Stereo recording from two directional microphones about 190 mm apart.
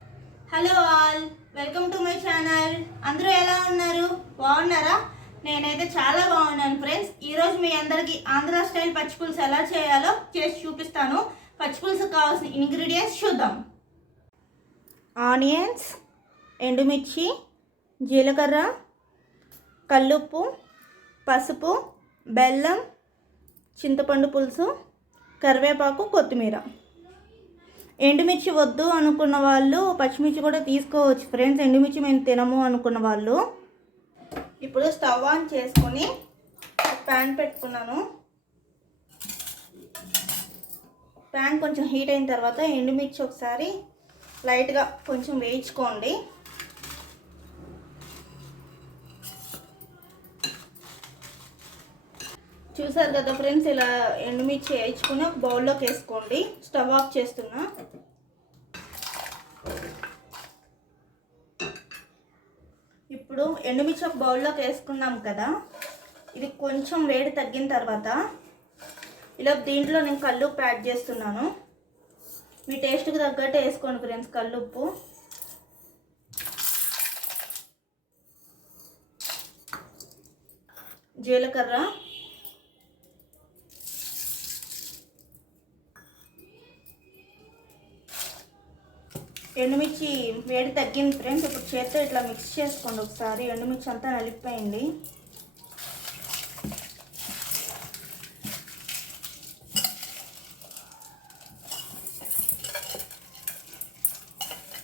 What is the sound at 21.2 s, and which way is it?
A woman's voice, 10° right (ahead or behind).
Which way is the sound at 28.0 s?
10° right (ahead or behind).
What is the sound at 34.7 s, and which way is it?
A woman's voice, 20° right (ahead or behind).